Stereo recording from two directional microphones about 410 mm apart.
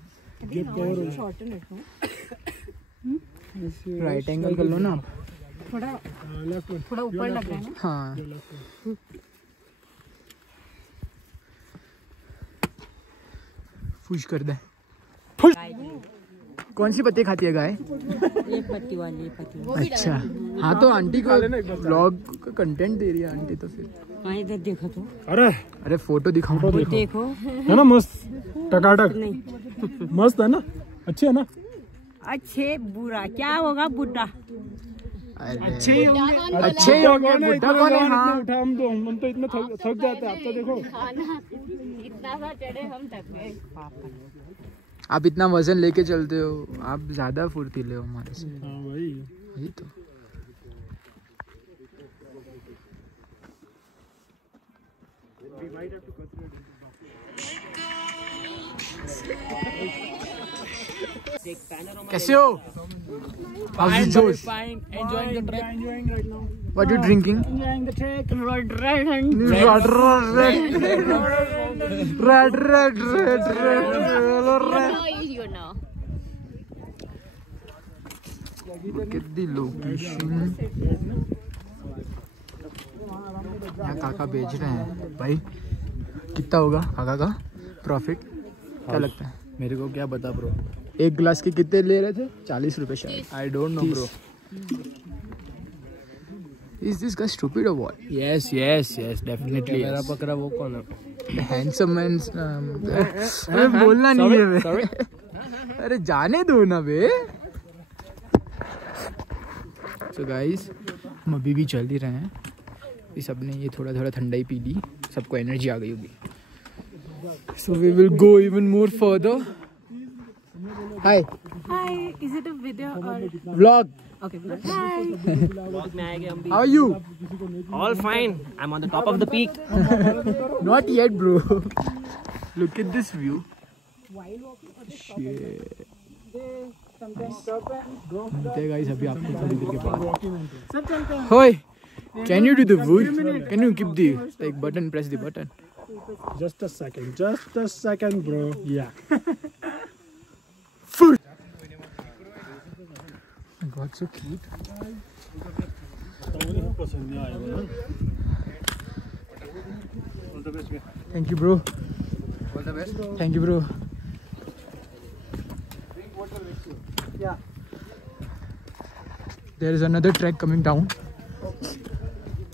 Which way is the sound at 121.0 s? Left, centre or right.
Left.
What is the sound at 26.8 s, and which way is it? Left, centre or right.
A man's voice, centre.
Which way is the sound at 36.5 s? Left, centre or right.
Centre.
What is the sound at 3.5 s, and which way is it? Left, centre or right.
Speech, centre.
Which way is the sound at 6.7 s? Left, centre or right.
Centre.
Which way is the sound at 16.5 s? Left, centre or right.
Centre.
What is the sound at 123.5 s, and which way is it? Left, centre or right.
Speech, centre.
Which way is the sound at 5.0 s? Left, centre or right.
Centre.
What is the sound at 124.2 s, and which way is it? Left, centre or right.
Speech, centre.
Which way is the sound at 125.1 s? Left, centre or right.
Left.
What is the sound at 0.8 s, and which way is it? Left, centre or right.
Speech, centre.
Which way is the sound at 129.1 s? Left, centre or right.
Centre.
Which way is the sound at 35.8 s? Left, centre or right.
Centre.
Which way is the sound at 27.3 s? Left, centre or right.
Centre.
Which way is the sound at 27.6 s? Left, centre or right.
Centre.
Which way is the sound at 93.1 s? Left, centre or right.
Centre.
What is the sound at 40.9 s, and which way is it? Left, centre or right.
A woman's voice, centre.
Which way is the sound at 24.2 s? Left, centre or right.
Centre.